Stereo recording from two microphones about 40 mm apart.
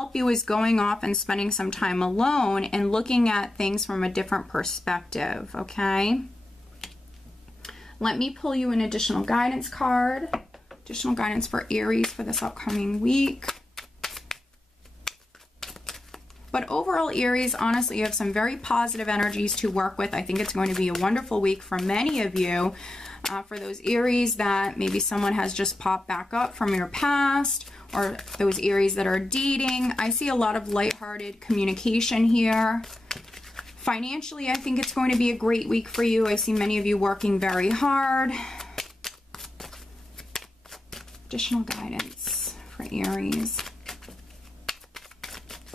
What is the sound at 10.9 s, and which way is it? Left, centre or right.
Speech, centre.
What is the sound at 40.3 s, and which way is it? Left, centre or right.
Shuffling cards, centre.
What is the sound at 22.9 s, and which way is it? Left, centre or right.
Speech, centre.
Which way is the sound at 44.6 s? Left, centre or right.
Centre.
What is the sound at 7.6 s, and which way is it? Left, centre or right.
Speech, centre.